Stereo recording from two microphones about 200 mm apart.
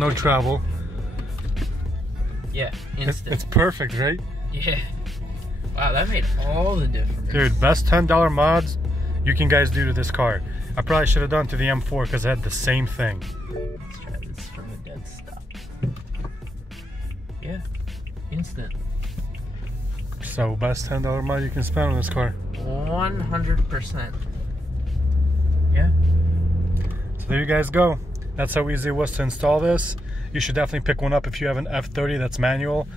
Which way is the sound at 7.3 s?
5° right (ahead or behind).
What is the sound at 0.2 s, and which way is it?
Speech, 10° right (ahead or behind).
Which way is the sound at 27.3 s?
10° right (ahead or behind).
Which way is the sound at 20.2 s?
5° right (ahead or behind).